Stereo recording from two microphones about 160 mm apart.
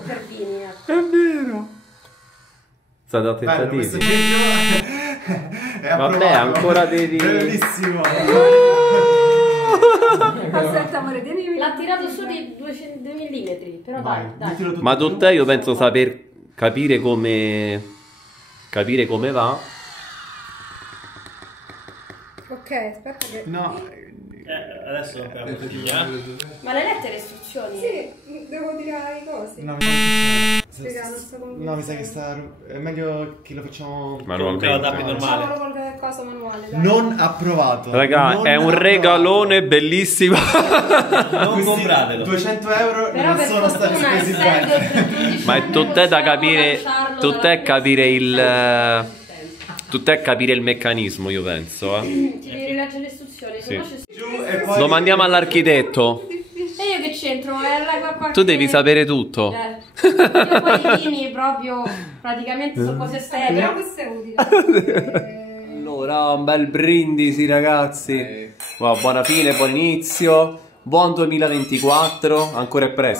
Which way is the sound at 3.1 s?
Centre (ahead or behind).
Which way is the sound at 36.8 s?
85° right.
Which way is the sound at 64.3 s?
15° left (ahead or behind).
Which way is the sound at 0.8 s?
Centre (ahead or behind).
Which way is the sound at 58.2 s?
Centre (ahead or behind).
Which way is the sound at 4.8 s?
90° right.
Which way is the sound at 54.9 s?
5° left (ahead or behind).